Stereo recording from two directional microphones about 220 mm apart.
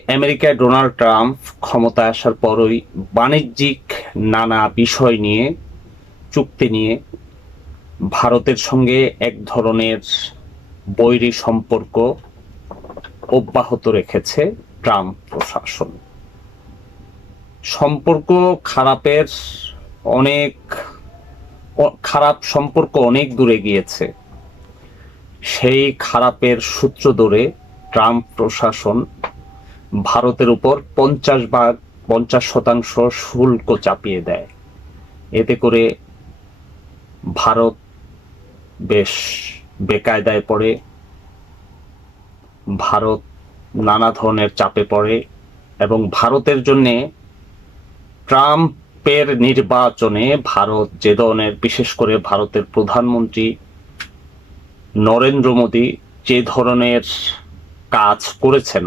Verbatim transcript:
আমেরিকায় Donald Trump ক্ষমতায় আসার পরই বাণিজ্যিক নানা বিষয় নিয়ে চুক্তি নিয়ে ভারতের সঙ্গে এক ধরনের বৈরী সম্পর্ক অব্যাহত রেখেছে ট্রাম্প প্রশাসন। সম্পর্ক খারাপের অনেক খারাপ সম্পর্ক অনেক দূরে গিয়েছে। সেই খারাপের সূত্র ধরে ট্রাম্প প্রশাসন ভারতের উপর পঞ্চাশ ভাগ পঞ্চাশ শতাংশ শুল্ক চাপিয়ে দেয়। এতে করে ভারত বেশ বেকায়দায় পড়ে, ভারত নানা ধরনের চাপে পড়ে এবং ভারতের জন্যে ট্রাম্পের নির্বাচনে ভারত যে ধরনের, বিশেষ করে ভারতের প্রধানমন্ত্রী নরেন্দ্র মোদী যে ধরনের কাজ করেছেন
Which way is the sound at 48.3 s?
5° left (ahead or behind).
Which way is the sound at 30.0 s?
5° left (ahead or behind).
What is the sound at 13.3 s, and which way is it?
Speech, 5° left (ahead or behind).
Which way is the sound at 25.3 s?
5° left (ahead or behind).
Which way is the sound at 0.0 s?
5° left (ahead or behind).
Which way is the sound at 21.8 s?
5° left (ahead or behind).